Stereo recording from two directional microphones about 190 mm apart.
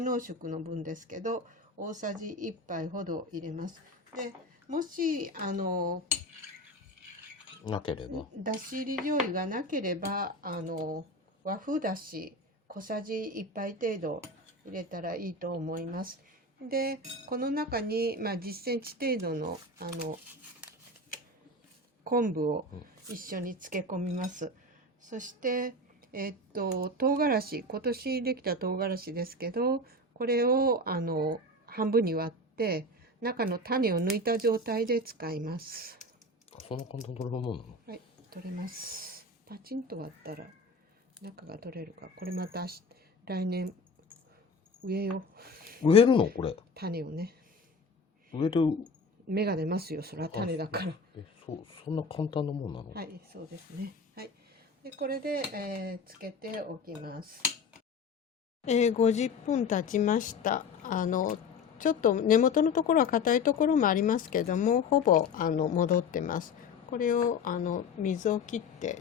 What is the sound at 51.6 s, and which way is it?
Speech, 30° left (ahead or behind).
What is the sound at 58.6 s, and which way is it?
Speech, 35° left (ahead or behind).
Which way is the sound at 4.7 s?
45° right (ahead or behind).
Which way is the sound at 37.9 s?
50° right (ahead or behind).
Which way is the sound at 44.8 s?
55° right (ahead or behind).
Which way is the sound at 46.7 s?
55° right (ahead or behind).